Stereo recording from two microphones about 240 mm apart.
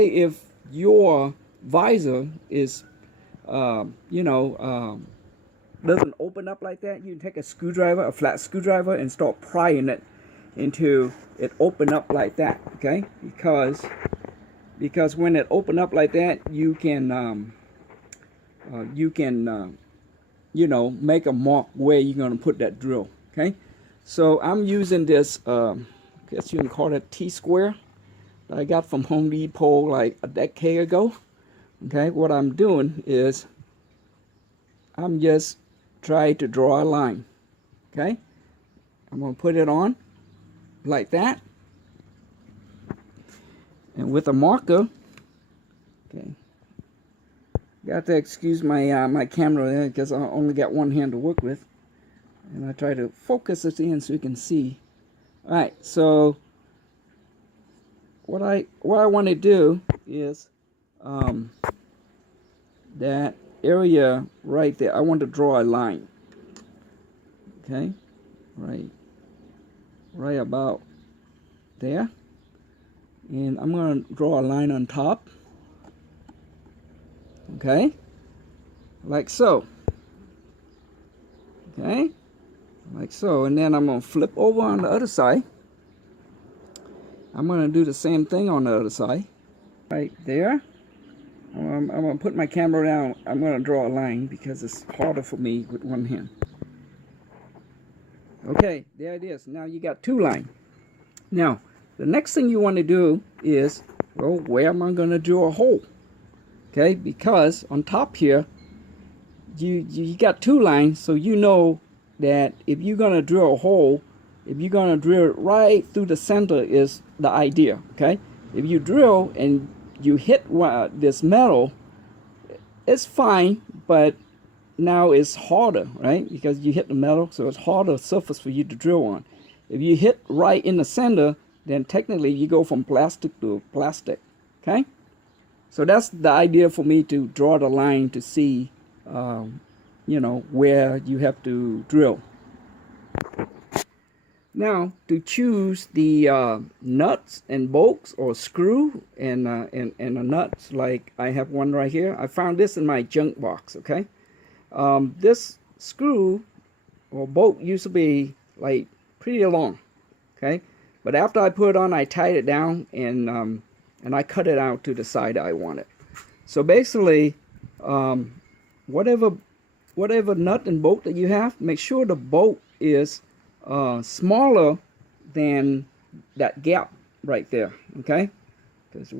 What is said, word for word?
if your visor is, uh, you know, um, doesn't open up like that, you can take a screwdriver, a flat screwdriver, and start prying it until it open up like that. Okay, because because when it open up like that, you can um, uh, you can uh, you know, make a mark where you're going to put that drill. Okay, so I'm using this, um, I guess you can call it T-square that I got from Home Depot like a decade ago. Okay, what I'm doing is I'm just trying to draw a line. Okay, I'm going to put it on like that, and with a marker. Okay, got to excuse my uh, my camera there because I only got one hand to work with, and I try to focus it in so you can see. All right, so what I what I want to do is um, that area right there. I want to draw a line. Okay, right, right about there, and I'm going to draw a line on top. Okay, like so. Okay, like so, and then I'm going to flip over on the other side. I'm going to do the same thing on the other side. Right there. I'm, I'm going to put my camera down. I'm going to draw a line because it's harder for me with one hand. Okay, there it is. Now you got two lines. Now, the next thing you want to do is, well, where am I going to drill a hole? Okay, because on top here, you, you got two lines, so you know that if you're going to drill a hole, if you're going to drill it right through the center is the idea. Okay, if you drill and you hit this metal, it's fine, but now it's harder, right? Because you hit the metal, so it's harder surface for you to drill on. If you hit right in the center, then technically you go from plastic to plastic. Okay, so that's the idea for me to draw the line to see, um, you know, where you have to drill. Now, to choose the uh, nuts and bolts or screw and, uh, and, and the nuts, like I have one right here. I found this in my junk box, okay? Um, this screw or bolt used to be like pretty long, okay? But after I put it on, I tied it down and, um, and I cut it out to the side I wanted. So basically, um, whatever, whatever nut and bolt that you have, make sure the bolt is Uh, smaller than that gap right there, okay? Because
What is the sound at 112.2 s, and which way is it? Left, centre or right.
Speech, right.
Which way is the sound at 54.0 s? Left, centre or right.
Right.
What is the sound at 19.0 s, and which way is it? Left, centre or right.
Speech, centre.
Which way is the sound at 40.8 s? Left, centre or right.
Right.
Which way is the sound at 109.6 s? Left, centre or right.
Right.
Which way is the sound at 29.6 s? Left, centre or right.
Right.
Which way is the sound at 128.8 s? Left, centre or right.
Centre.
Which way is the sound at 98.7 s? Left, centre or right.
Right.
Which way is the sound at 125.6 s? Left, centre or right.
Centre.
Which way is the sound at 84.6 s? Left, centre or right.
Right.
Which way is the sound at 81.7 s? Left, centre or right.
Right.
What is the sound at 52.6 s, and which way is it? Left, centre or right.
Speech, centre.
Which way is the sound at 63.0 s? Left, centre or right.
Right.